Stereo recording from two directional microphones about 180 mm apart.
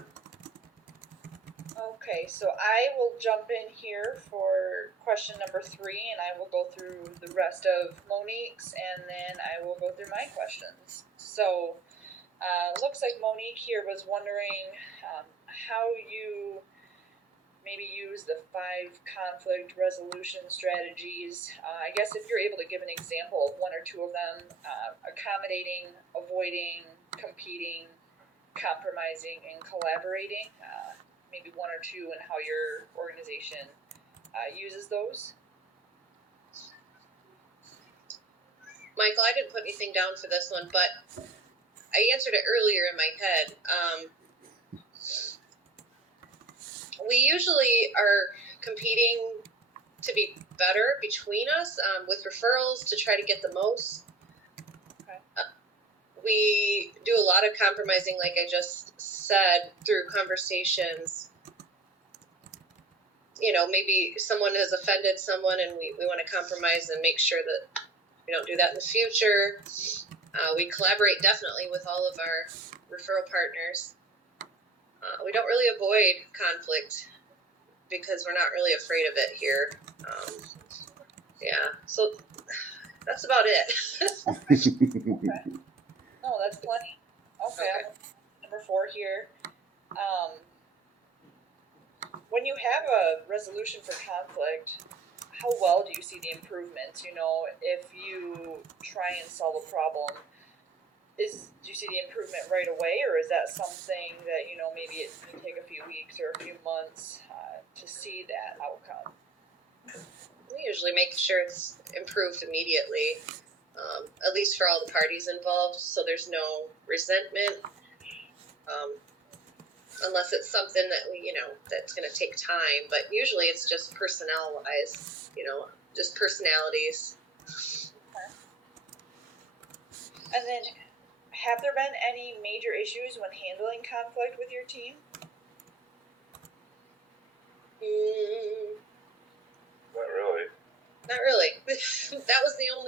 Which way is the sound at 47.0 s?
10° right (ahead or behind).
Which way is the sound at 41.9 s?
10° right (ahead or behind).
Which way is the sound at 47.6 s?
10° right (ahead or behind).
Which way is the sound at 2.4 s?
5° right (ahead or behind).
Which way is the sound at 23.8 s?
5° right (ahead or behind).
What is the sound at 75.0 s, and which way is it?
Speech, 5° right (ahead or behind).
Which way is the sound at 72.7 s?
5° right (ahead or behind).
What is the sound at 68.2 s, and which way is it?
Speech, 5° right (ahead or behind).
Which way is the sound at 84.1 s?
55° right (ahead or behind).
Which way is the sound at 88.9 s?
5° right (ahead or behind).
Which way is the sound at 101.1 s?
10° right (ahead or behind).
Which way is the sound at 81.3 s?
10° right (ahead or behind).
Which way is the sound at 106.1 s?
10° right (ahead or behind).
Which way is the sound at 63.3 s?
5° right (ahead or behind).